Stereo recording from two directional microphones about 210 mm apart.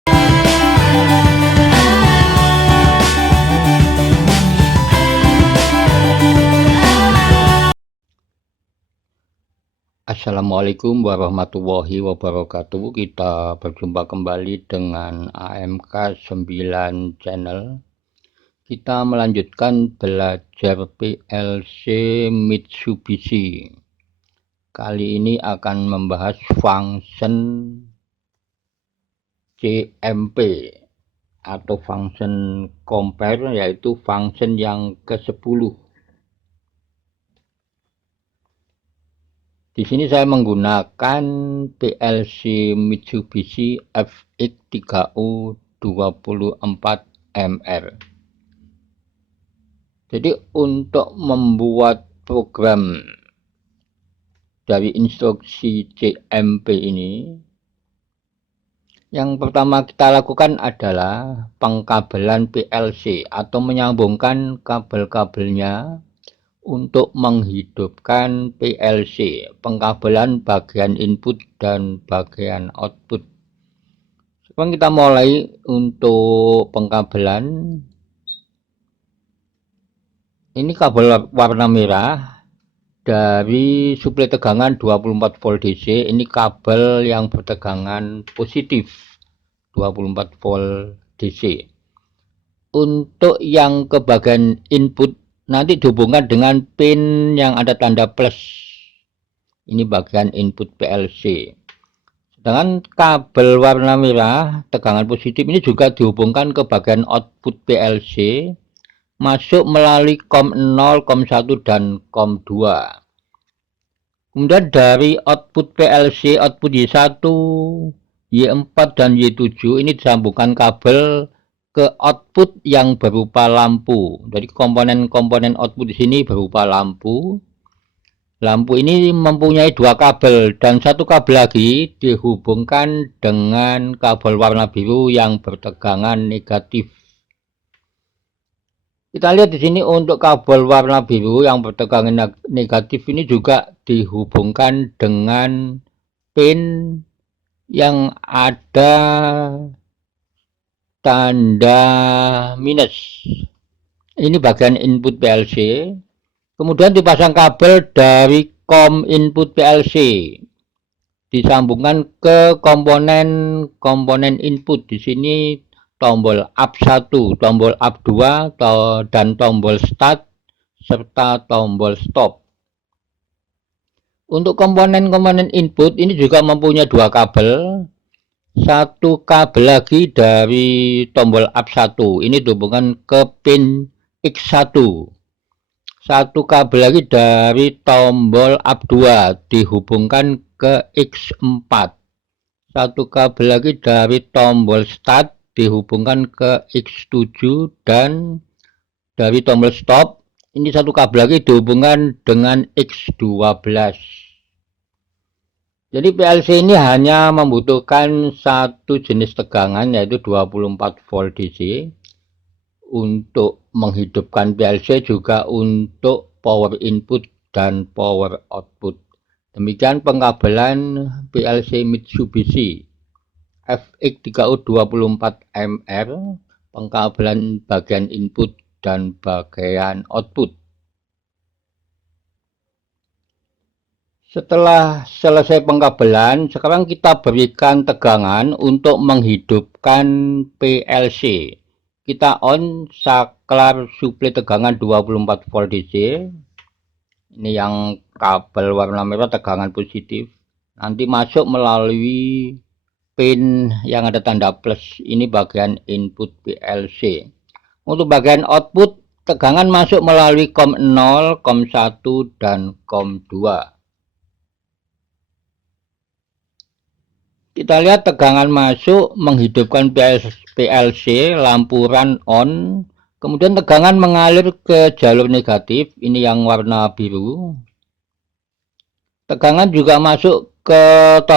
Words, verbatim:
Assalamualaikum warahmatullahi wabarakatuh. Kita berjumpa kembali dengan A M K sembilan channel. Kita melanjutkan belajar P L C Mitsubishi. Kali ini akan membahas function C M P atau function compare, yaitu function yang ke sepuluh. Di sini saya menggunakan P L C Mitsubishi F X tiga U dua puluh empat M R. Jadi untuk membuat program dari instruksi C M P ini, yang pertama kita lakukan adalah pengkabelan P L C atau menyambungkan kabel-kabelnya untuk menghidupkan P L C, pengkabelan bagian input dan bagian output. Sekarang kita mulai untuk pengkabelan. Ini kabel warna merah dari suplai tegangan dua puluh empat volt D C. Ini kabel yang bertegangan positif dua puluh empat volt D C. Untuk yang ke bagian input nanti dihubungkan dengan pin yang ada tanda plus. Ini bagian input P L C. Sedangkan kabel warna merah tegangan positif ini juga dihubungkan ke bagian output P L C, masuk melalui COM nol, COM satu dan COM dua. Kemudian dari output P L C, output Y satu, Y empat dan Y tujuh ini disambungkan kabel ke output yang berupa lampu. Jadi komponen-komponen output di sini berupa lampu. Lampu ini mempunyai dua kabel dan satu kabel lagi dihubungkan dengan kabel warna biru yang bertegangan negatif. Kita lihat di sini untuk kabel warna biru yang bertegangan negatif ini juga dihubungkan dengan pin yang ada tanda minus. Ini bagian input P L C. Kemudian dipasang kabel dari COM input P L C, disambungkan ke komponen-komponen input. Di sini tombol up satu, tombol up dua, dan tombol start serta tombol stop. Untuk komponen-komponen input ini juga mempunyai dua kabel. Satu kabel lagi dari tombol up satu, ini dihubungkan ke pin X satu. Satu kabel lagi dari tombol up dua dihubungkan ke X empat. Satu kabel lagi dari tombol start dihubungkan ke X tujuh, dan dari tombol stop ini satu kabel lagi dihubungkan dengan X dua belas. Jadi P L C ini hanya membutuhkan satu jenis tegangan, yaitu dua puluh empat volt D C untuk menghidupkan P L C, juga untuk power input dan power output. Demikian pengkabelan P L C Mitsubishi F X tiga U dua puluh empat M R, pengkabelan bagian input dan bagian output. Setelah selesai pengkabelan, sekarang kita berikan tegangan untuk menghidupkan P L C. Kita on saklar suplai tegangan dua puluh empat volt D C. Ini yang kabel warna merah tegangan positif. Nanti masuk melalui pin yang ada tanda plus. Ini bagian input P L C. Untuk bagian output, tegangan masuk melalui COM nol, COM satu dan COM dua. Kita lihat tegangan masuk menghidupkan P L C, lampu run on, kemudian tegangan mengalir ke jalur negatif, ini yang warna biru. Tegangan juga masuk ke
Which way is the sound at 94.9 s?
40° right (ahead or behind).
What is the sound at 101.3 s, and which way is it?
Speech, 10° right (ahead or behind).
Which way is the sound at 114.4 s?
50° right (ahead or behind).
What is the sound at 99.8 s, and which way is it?
Speech, 25° right (ahead or behind).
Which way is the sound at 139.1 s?
10° right (ahead or behind).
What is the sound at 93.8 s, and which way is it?
Speech, 25° right (ahead or behind).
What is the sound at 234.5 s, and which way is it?
Speech, 15° right (ahead or behind).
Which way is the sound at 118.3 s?
60° right (ahead or behind).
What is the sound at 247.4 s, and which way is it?
Speech, 5° right (ahead or behind).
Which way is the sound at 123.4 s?
30° right (ahead or behind).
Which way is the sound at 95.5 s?
25° right (ahead or behind).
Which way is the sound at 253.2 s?
45° right (ahead or behind).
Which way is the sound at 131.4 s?
25° right (ahead or behind).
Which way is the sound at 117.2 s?
60° right (ahead or behind).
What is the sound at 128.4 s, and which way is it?
A man's voice, 35° right (ahead or behind).